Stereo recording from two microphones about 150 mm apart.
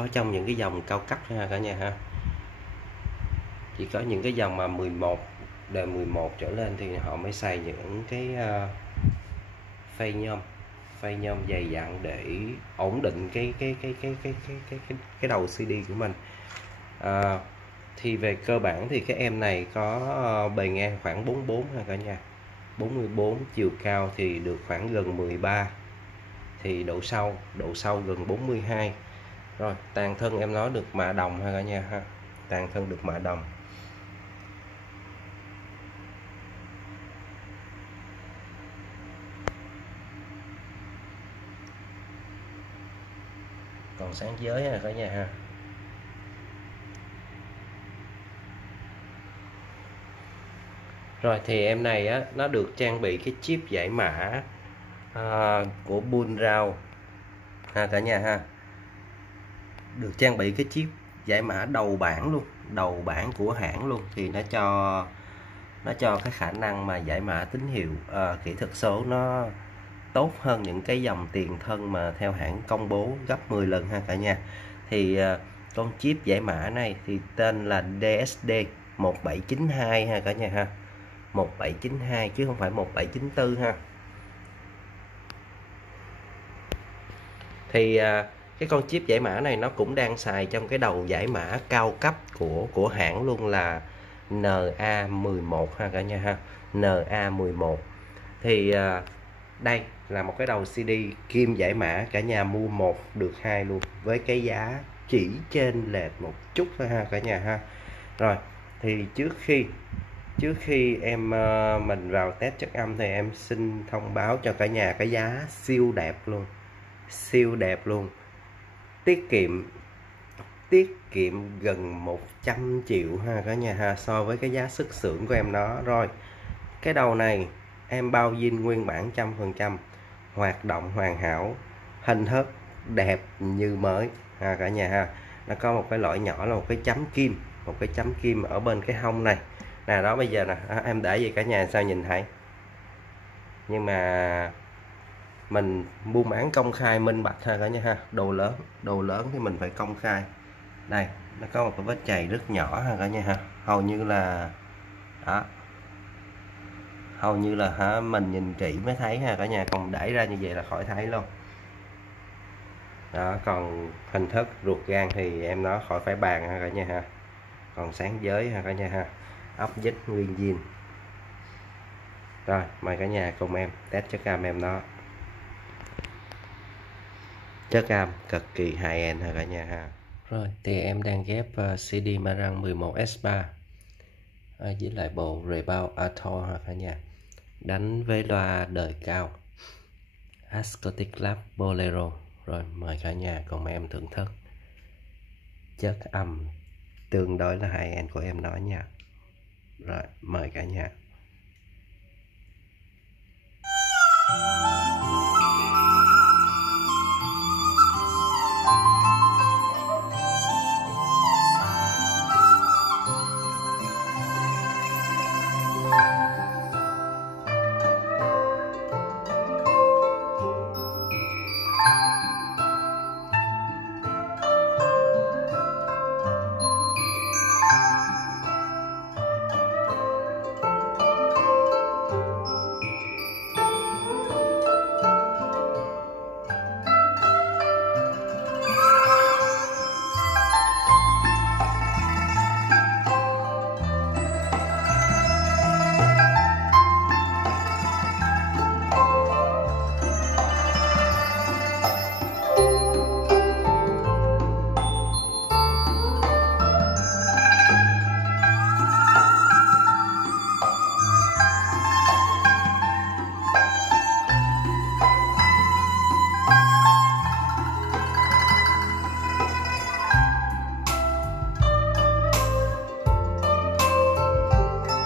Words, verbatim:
Ở trong những cái dòng cao cấp ha cả nhà ha, chỉ có những cái dòng mà mười một đời mười một trở lên thì họ mới xài những cái uh, phay nhôm phay nhôm dày dặn để ổn định cái cái cái cái cái cái cái cái, cái đầu xê đê của mình. À, thì về cơ bản thì cái em này có bề ngang khoảng bốn mươi bốn ha cả nhà, bốn mươi bốn, chiều cao thì được khoảng gần mười ba, thì độ sâu độ sâu gần bốn mươi hai. Rồi tàn thân em nói được mạ đồng ha cả nhà ha, tàn thân được mạ đồng. Còn sáng giới ha cả nhà ha. Rồi thì em này á, nó được trang bị cái chip giải mã à, của Bunrail ha cả nhà ha, được trang bị cái chip giải mã đầu bản luôn, đầu bản của hãng luôn, thì nó cho nó cho cái khả năng mà giải mã tín hiệu à, kỹ thuật số nó tốt hơn những cái dòng tiền thân mà theo hãng công bố gấp mười lần ha cả nhà. Thì à, con chip giải mã này thì tên là đê ét đê một bảy chín hai ha cả nhà ha, một bảy chín hai chứ không phải một bảy chín tư ha. Thì à, cái con chip giải mã này nó cũng đang xài trong cái đầu giải mã cao cấp của của hãng luôn là N A mười một ha cả nhà ha, N A mười một. Thì à, đây là một cái đầu xê đê kim giải mã, cả nhà mua một được hai luôn, với cái giá chỉ chênh lệch một chút thôi ha cả nhà ha. Rồi thì trước khi trước khi em uh, mình vào test chất âm thì em xin thông báo cho cả nhà cái giá siêu đẹp luôn, siêu đẹp luôn, tiết kiệm tiết kiệm gần một trăm triệu ha cả nhà ha, so với cái giá xuất xưởng của em nó. Rồi cái đầu này em bao zin nguyên bản một trăm phần trăm, hoạt động hoàn hảo, hình thức đẹp như mới ha cả nhà ha. Nó có một cái lỗi nhỏ là một cái chấm kim, một cái chấm kim ở bên cái hông này nè, đó bây giờ nè à, em để vậy cả nhà sao nhìn thấy, nhưng mà mình buôn bán công khai minh bạch ha cả nhà ha. Đồ lớn đồ lớn thì mình phải công khai. Đây nó có một cái vết chày rất nhỏ ha cả nhà ha, hầu như là đó, hầu như là hả, mình nhìn kỹ mới thấy ha cả nhà, còn đẩy ra như vậy là khỏi thấy luôn đó. Còn hình thức ruột gan thì em nó khỏi phải bàn ha cả nhà ha. Còn sáng giới ha cả nhà ha, ốc vít nguyên zin. Rồi mời cả nhà cùng em test chất âm em nó. Chất âm cực kỳ high-end ha cả nhà ha. Rồi thì em đang ghép uh, xê đê Marantz mười một S ba à, với lại bộ Rebaud Alto ha cả nhà, đánh với loa đời cao Ascotic Lab Bolero. Rồi mời cả nhà cùng em thưởng thức chất âm tương đối là high-end của em nói nha. Rồi mời cả nhà.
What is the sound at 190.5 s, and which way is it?
Speech, 40° left (ahead or behind).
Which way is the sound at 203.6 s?
25° right (ahead or behind).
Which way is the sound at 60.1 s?
15° left (ahead or behind).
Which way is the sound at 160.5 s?
Centre (ahead or behind).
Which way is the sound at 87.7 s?
5° left (ahead or behind).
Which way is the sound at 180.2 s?
40° left (ahead or behind).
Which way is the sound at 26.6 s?
5° left (ahead or behind).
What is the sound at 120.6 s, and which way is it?
Speech, 5° left (ahead or behind).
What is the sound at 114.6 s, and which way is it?
Speech, 10° left (ahead or behind).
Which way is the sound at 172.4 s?
Centre (ahead or behind).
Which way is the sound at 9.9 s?
5° left (ahead or behind).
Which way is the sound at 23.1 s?
10° left (ahead or behind).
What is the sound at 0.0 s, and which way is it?
Speech, 10° left (ahead or behind).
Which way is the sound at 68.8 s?
5° left (ahead or behind).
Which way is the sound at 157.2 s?
5° right (ahead or behind).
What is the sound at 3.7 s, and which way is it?
A man's voice, 5° left (ahead or behind).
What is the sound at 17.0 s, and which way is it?
Speech, 5° left (ahead or behind).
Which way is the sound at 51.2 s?
Centre (ahead or behind).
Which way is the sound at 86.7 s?
60° right (ahead or behind).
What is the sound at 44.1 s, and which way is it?
Speech, 10° right (ahead or behind).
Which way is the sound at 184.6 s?
30° left (ahead or behind).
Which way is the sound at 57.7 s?
15° left (ahead or behind).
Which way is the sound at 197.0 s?
55° left (ahead or behind).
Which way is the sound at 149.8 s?
Centre (ahead or behind).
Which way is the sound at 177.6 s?
5° right (ahead or behind).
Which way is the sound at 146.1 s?
20° left (ahead or behind).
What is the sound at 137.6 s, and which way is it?
A man's voice, 10° left (ahead or behind).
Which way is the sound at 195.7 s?
25° left (ahead or behind).